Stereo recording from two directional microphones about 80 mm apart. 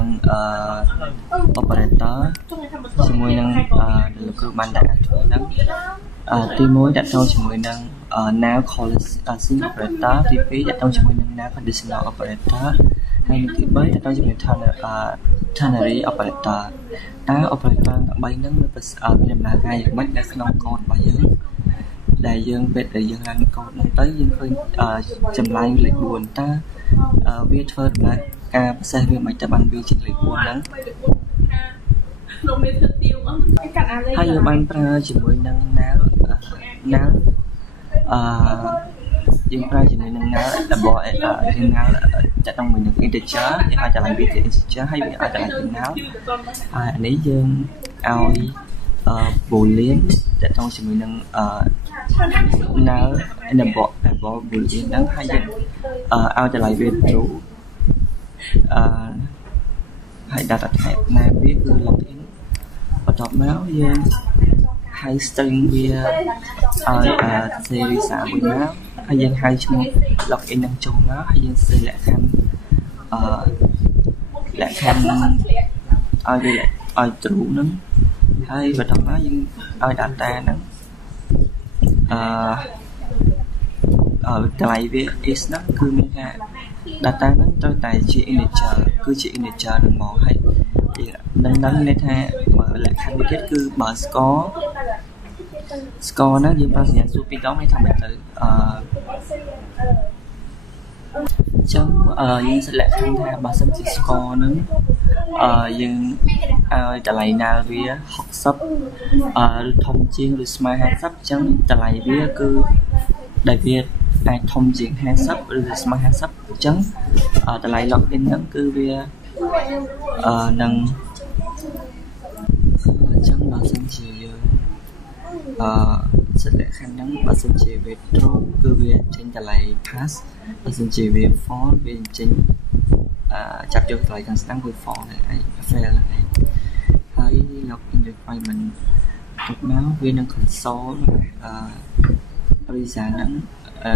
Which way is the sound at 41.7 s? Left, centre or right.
Centre.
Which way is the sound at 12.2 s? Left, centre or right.
Centre.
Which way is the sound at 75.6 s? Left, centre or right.
Right.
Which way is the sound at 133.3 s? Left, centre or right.
Centre.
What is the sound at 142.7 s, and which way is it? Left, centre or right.
Speech, centre.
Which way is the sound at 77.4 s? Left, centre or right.
Right.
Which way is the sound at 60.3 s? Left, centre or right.
Centre.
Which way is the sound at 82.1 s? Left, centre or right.
Centre.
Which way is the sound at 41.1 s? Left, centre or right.
Centre.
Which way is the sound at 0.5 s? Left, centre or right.
Centre.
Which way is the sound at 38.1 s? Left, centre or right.
Centre.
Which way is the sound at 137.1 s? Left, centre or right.
Centre.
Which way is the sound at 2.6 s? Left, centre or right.
Centre.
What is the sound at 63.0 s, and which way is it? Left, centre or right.
Speech, centre.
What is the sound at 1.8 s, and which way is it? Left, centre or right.
Speech, centre.